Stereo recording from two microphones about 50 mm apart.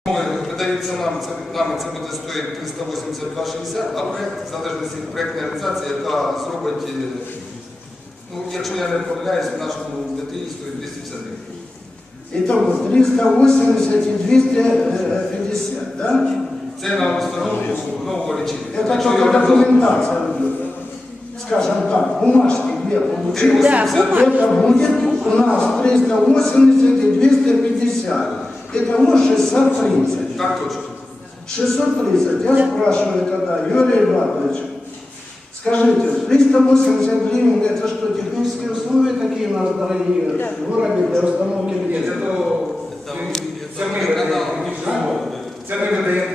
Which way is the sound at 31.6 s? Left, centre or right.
Centre.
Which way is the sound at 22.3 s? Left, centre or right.
Left.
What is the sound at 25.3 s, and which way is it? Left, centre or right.
Speech, left.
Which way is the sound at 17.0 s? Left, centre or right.
Centre.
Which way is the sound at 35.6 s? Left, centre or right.
Left.